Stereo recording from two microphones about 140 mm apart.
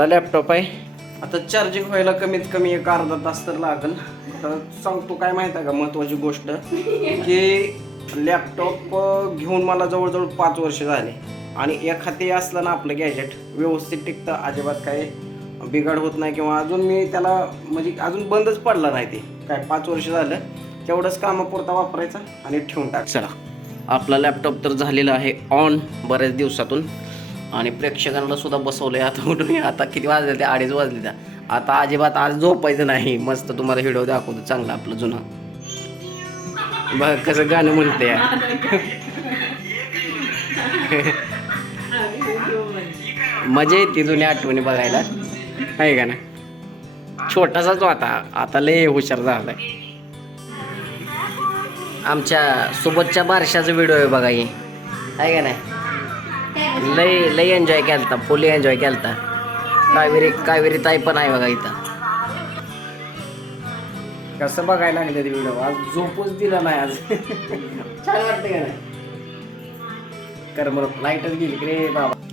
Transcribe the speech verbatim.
Laptop आहे. आता charging व्हायला कमीत कमी एक अर्धा तास तर लागेल. तर सांगतो काय माहिती आहे का महत्त्वाची गोष्ट की लॅपटॉप घेऊन मला जवळजवळ पाच वर्ष झाले आणि एखादे असलं ना आपलं गॅजेट व्यवस्थित टिकतं, अजिबात काही बिघाड होत नाही किंवा अजून मी त्याला म्हणजे अजून बंदच पडला नाही. ते काय पाच वर्ष झालं तेवढंच कामापुरता वापरायचा आणि ठेवून टाक. चला आपला लॅपटॉप तर झालेला आहे ऑन बऱ्याच दिवसातून आणि प्रेक्षकांना सुद्धा बसवलं आहे. आता उठून आता किती वाजले ते अडीच वाजले त्या. आता अजिबात आज झोपायचं नाही, मस्त तुम्हाला व्हिडिओ दाखवतो चांगला आपलं जुना. बघ कसं गाणं म्हणते मजा येते जुन्या आठवणी बघायला आहे का ना. छोटासा तो आता आता लय हुशार झालाय. आमच्या सोबतच्या बारशाचा व्हिडिओ आहे बघा हे आहे का नाही. लय लय एन्जॉय केलता, फुल एन्जॉय केलता. कावेरी कावेरी ताई पण आहे बघा इथं. कसं बघायला लागले ते व्हिडिओ. आज झोपूच दिला नाही आज. छान वाटतं का नाही. कर मग लाईटच गेली रे बाबा.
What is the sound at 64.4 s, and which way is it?
Speech, 15° left (ahead or behind).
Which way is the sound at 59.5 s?
25° left (ahead or behind).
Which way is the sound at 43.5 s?
5° left (ahead or behind).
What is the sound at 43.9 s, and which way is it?
Speech, 10° right (ahead or behind).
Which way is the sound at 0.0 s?
5° left (ahead or behind).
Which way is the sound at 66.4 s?
15° left (ahead or behind).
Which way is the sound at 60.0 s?
20° left (ahead or behind).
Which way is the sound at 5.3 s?
Centre (ahead or behind).